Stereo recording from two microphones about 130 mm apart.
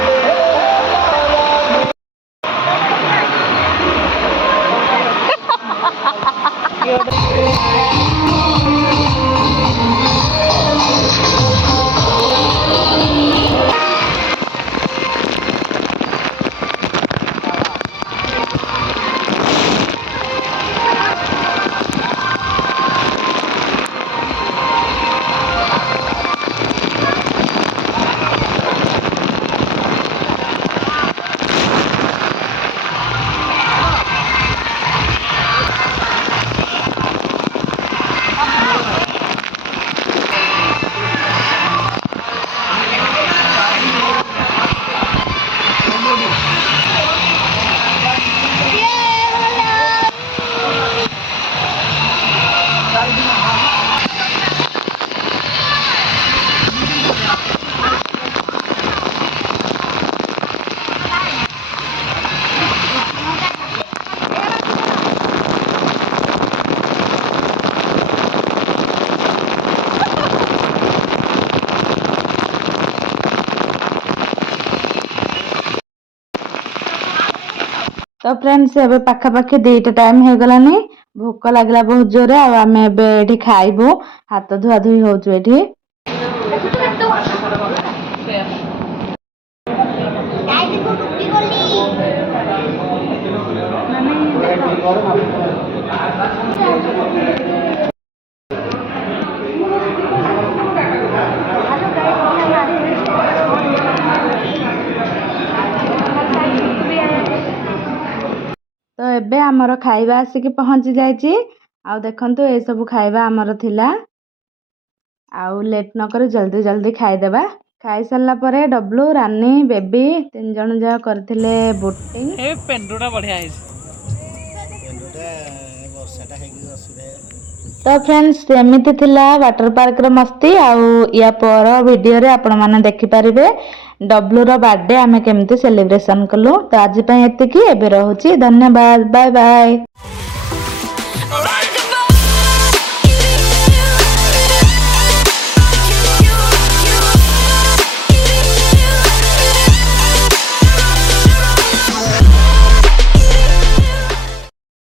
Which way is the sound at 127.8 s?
45° right (ahead or behind).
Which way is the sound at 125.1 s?
55° right (ahead or behind).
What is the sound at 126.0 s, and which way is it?
Cricket, 75° right (ahead or behind).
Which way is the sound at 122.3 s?
45° right (ahead or behind).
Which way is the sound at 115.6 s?
30° right (ahead or behind).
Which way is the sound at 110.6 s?
25° right (ahead or behind).